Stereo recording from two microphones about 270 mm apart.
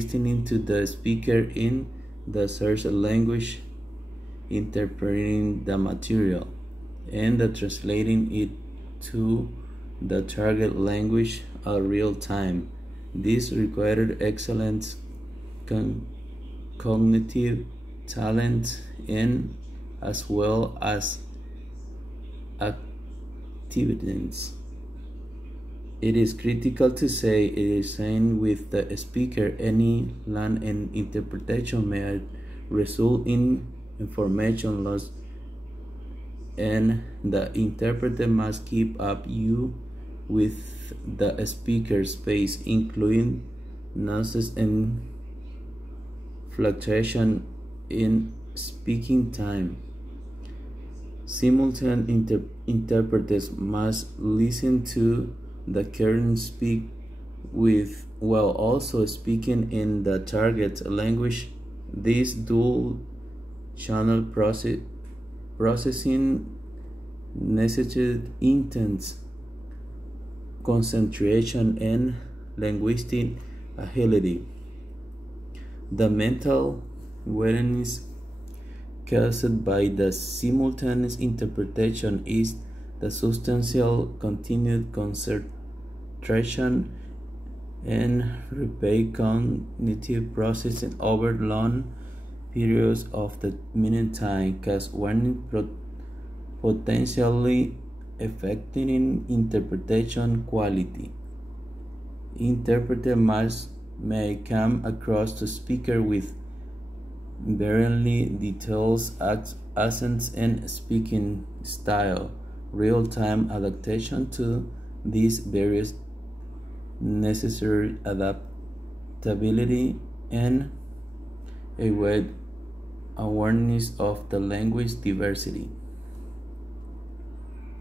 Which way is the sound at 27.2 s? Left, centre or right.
Centre.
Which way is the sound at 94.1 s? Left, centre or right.
Centre.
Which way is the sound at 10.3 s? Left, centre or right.
Centre.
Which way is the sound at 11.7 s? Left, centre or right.
Centre.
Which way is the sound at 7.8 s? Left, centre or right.
Centre.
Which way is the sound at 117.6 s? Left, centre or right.
Centre.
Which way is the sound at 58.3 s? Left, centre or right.
Right.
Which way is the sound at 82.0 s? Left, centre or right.
Centre.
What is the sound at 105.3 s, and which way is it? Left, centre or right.
Speech, right.